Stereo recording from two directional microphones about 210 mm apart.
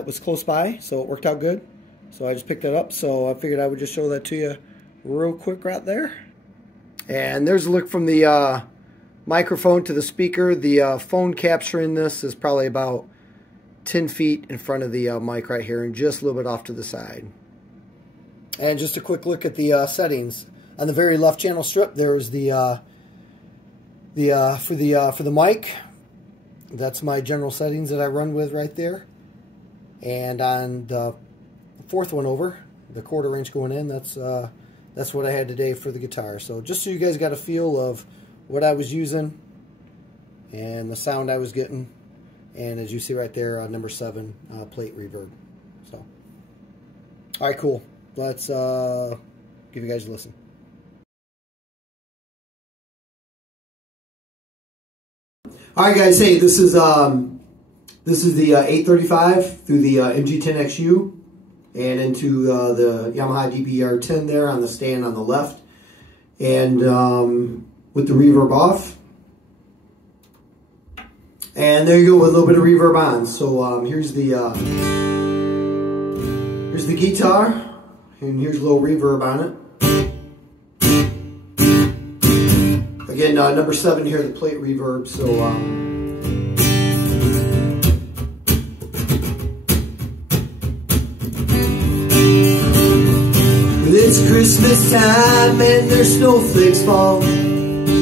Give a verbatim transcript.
It was close by, so it worked out good. So I just picked it up, so I figured I would just show that to you real quick right there. And there's a look from the uh, microphone to the speaker. The uh, phone capturing this is probably about ten feet in front of the uh, mic right here and just a little bit off to the side. And just a quick look at the uh, settings. On the very left channel strip, there's the uh, the uh, for the uh, for the mic. That's my general settings that I run with right there. And on the fourth one over, the quarter inch going in, that's uh, that's what I had today for the guitar. So just so you guys got a feel of what I was using and the sound I was getting. And as you see right there, uh, number seven uh, plate reverb. So, all right, cool. Let's uh, give you guys a listen. All right, guys. Hey, this is um, this is the uh, eight thirty-five through the uh, M G ten X U and into uh, the Yamaha D P R ten there on the stand on the left, and um, with the reverb off. And there you go with a little bit of reverb on. So um, here's the uh, here's the guitar, and here's a little reverb on it. Again, uh, number seven here, the plate reverb. So um, it's Christmas time and there's snowflakes fall.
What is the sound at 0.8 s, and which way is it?
Speech, 30° left (ahead or behind).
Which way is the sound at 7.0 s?
5° left (ahead or behind).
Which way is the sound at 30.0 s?
25° left (ahead or behind).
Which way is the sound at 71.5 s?
10° left (ahead or behind).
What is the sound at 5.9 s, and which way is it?
Speech, 30° left (ahead or behind).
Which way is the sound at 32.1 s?
35° left (ahead or behind).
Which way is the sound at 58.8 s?
10° left (ahead or behind).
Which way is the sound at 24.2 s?
25° left (ahead or behind).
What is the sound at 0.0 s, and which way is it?
Speech, 50° left (ahead or behind).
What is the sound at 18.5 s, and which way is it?
Speech, 25° left (ahead or behind).